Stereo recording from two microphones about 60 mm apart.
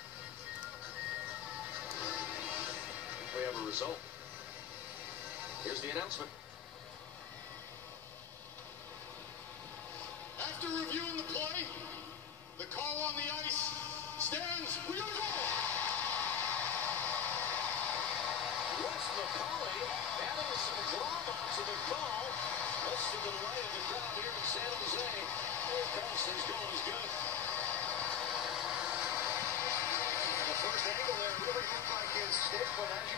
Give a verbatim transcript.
We have a result. Here's the announcement. After reviewing the play, the call on the ice stands. We got a goal! Wes McCauley adding some drama to the call. Much to the delight of the crowd here in San Jose. Here Carlson's goal is good. And the first angle there really looked like his stick, but as you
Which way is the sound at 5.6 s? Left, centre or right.
Right.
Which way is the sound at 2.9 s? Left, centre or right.
Right.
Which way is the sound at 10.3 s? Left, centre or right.
Left.